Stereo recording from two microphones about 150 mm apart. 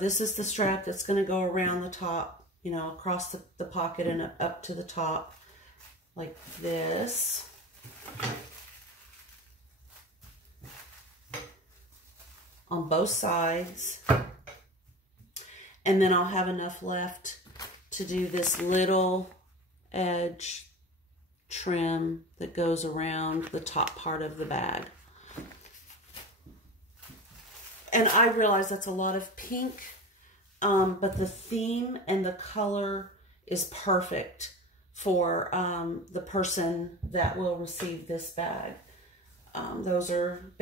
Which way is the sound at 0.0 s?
55° left (ahead or behind).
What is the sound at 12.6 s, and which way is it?
Speech, 50° left (ahead or behind).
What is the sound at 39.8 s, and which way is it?
Speech, 55° left (ahead or behind).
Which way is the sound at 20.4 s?
50° left (ahead or behind).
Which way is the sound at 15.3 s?
55° left (ahead or behind).